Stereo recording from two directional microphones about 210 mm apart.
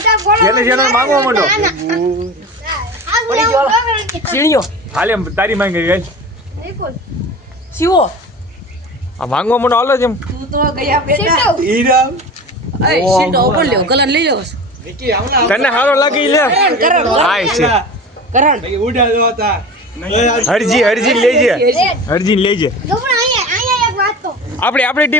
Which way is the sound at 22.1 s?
20° left (ahead or behind).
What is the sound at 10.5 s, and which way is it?
Speech, 40° right (ahead or behind).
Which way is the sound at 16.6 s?
45° right (ahead or behind).